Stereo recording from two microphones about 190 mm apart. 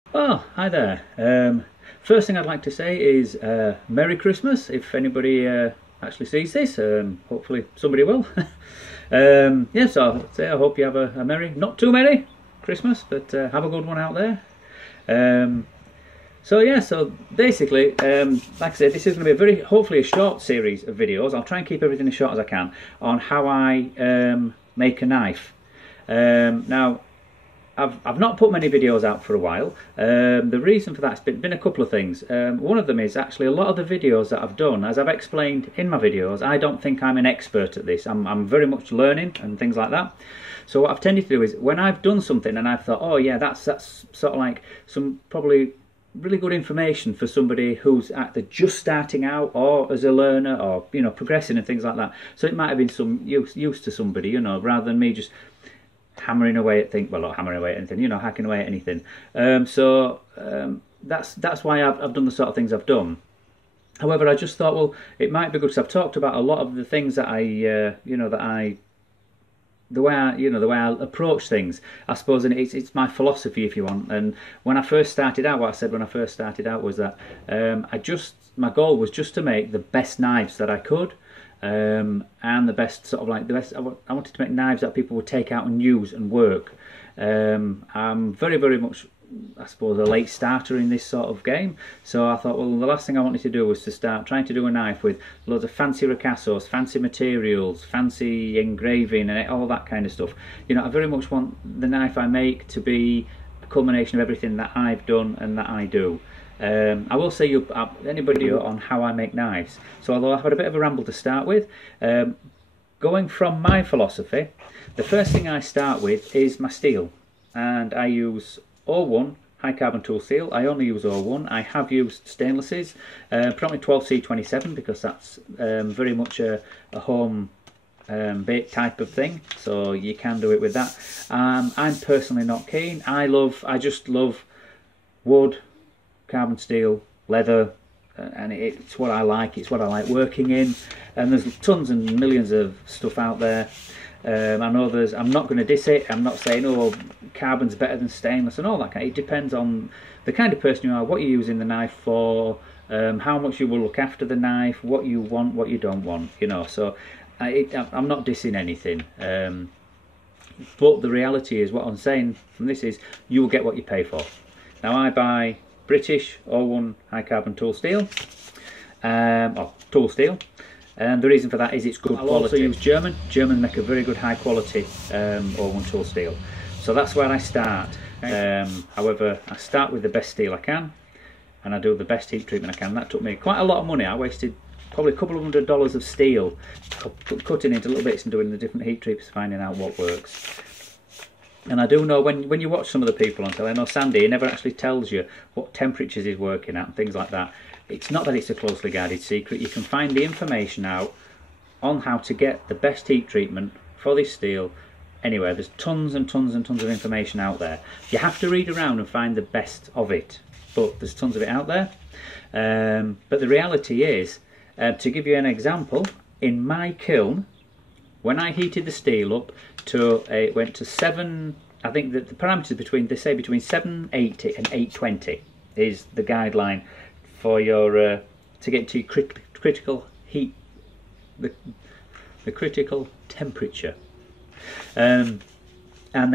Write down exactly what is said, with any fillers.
Oh, hi there. Um, first thing I'd like to say is uh, Merry Christmas, if anybody uh, actually sees this. Um, hopefully somebody will. um, yes, yeah, so I'd say I hope you have a, a merry, not too merry Christmas, but uh, have a good one out there. Um, so yeah, so basically, um, like I said, this is going to be a very, hopefully a short series of videos. I'll try and keep everything as short as I can on how I um, make a knife. Um, now, I've, I've not put many videos out for a while. Um, the reason for that's been, been a couple of things. Um, one of them is actually a lot of the videos that I've done, as I've explained in my videos, I don't think I'm an expert at this. I'm, I'm very much learning and things like that. So what I've tended to do is, when I've done something and I've thought, oh yeah, that's, that's sort of like some probably really good information for somebody who's either just starting out or as a learner or, you know, progressing and things like that. So it might have been some use, use to somebody, you know, rather than me just hammering away at things, well, not hammering away at anything, you know, hacking away at anything. Um, so um, that's that's why I've, I've done the sort of things I've done. However, I just thought, well, it might be good because I've talked about a lot of the things that I, uh, you know, that I, the way I, you know, the way I approach things, I suppose, and it's it's my philosophy, if you want. And when I first started out, what I said when I first started out was that um, I just, my goal was just to make the best knives that I could. Um, and the best sort of like the best I, I wanted to make knives that people would take out and use and work. um, I'm very very much, I suppose, a late starter in this sort of game, so I thought, well, the last thing I wanted to do was to start trying to do a knife with loads of fancy ricassos, fancy materials, fancy engraving and all that kind of stuff. You know, I very much want the knife I make to be a culmination of everything that I've done and that I do. Um, I will say you uh, anybody on how I make knives. So although I've had a bit of a ramble to start with, um, going from my philosophy, the first thing I start with is my steel, and I use O one high carbon tool steel. I only use O one. I have used stainlesses, uh, probably twelve C twenty-seven, because that's um, very much a, a home um, bake type of thing. So you can do it with that. Um, I'm personally not keen. I love, I just love wood, carbon steel, leather, uh, and it's what I like, it's what I like working in. And there's tons and millions of stuff out there. Um, I know there's, I'm not going to diss it, I'm not saying, oh, carbon's better than stainless and all that kind of, it depends on the kind of person you are, what you're using the knife for, um, how much you will look after the knife, what you want, what you don't want, you know. So I, it, I'm not dissing anything. Um, but the reality is, what I'm saying from this is, you will get what you pay for. Now I buy British O one high carbon tool steel, um, or tool steel, and the reason for that is it's good I'll quality. Also use German. German make a very good high quality um, O one tool steel, so that's where I start. Um, however, I start with the best steel I can, and I do the best heat treatment I can. That took me quite a lot of money. I wasted probably a couple of hundred dollars of steel, cutting into little bits and doing the different heat treatments, finding out what works. And I do know when when you watch some of the people on telly, I know Sandy, he never actually tells you what temperatures he's working at and things like that. It's not that it's a closely guarded secret. You can find the information out on how to get the best heat treatment for this steel anywhere. There's tons and tons and tons of information out there. You have to read around and find the best of it, but there's tons of it out there. Um, but the reality is, uh, to give you an example, in my kiln, when I heated the steel up to a, it went to seven, I think that the parameters between, they say between seven eighty and eight twenty is the guideline for your uh, to get to crit critical heat, the the critical temperature. Um, and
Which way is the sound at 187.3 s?
20° left (ahead or behind).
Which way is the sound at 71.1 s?
5° left (ahead or behind).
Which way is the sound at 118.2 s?
Centre (ahead or behind).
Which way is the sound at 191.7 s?
5° left (ahead or behind).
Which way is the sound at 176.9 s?
Centre (ahead or behind).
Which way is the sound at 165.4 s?
Centre (ahead or behind).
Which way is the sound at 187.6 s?
5° left (ahead or behind).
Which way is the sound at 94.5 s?
Centre (ahead or behind).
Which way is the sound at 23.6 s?
Centre (ahead or behind).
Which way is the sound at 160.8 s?
Centre (ahead or behind).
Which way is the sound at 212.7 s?
Centre (ahead or behind).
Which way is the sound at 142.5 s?
5° left (ahead or behind).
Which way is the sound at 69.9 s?
Centre (ahead or behind).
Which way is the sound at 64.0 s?
5° left (ahead or behind).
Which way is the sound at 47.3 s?
Centre (ahead or behind).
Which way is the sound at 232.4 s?
Centre (ahead or behind).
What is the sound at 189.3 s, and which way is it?
Speech, centre (ahead or behind).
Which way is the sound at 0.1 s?
5° left (ahead or behind).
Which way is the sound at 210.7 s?
Centre (ahead or behind).